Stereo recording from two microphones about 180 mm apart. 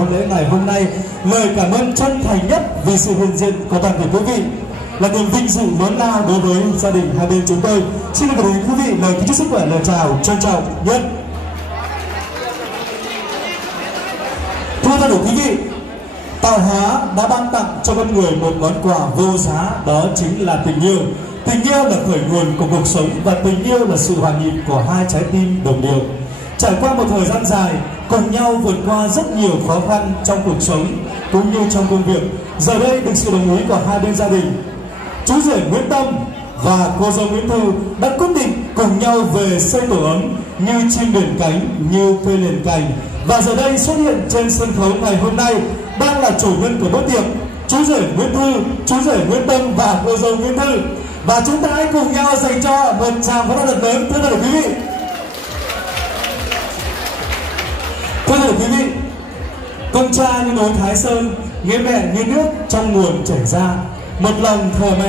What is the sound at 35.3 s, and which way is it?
A man's voice, 25° right (ahead or behind).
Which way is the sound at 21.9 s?
30° right (ahead or behind).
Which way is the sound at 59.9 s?
35° right (ahead or behind).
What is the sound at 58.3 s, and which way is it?
Music, 35° right (ahead or behind).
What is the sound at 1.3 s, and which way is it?
A man's voice, 30° right (ahead or behind).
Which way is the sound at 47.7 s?
30° right (ahead or behind).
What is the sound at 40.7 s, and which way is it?
A man's voice, 30° right (ahead or behind).